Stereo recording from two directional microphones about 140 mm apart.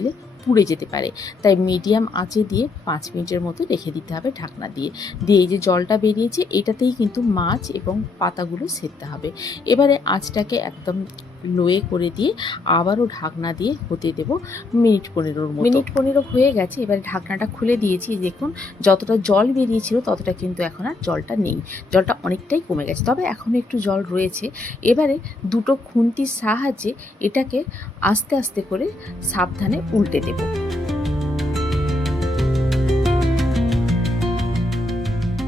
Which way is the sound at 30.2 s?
Centre (ahead or behind).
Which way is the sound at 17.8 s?
15° left (ahead or behind).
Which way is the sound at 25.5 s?
Centre (ahead or behind).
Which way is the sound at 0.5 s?
25° left (ahead or behind).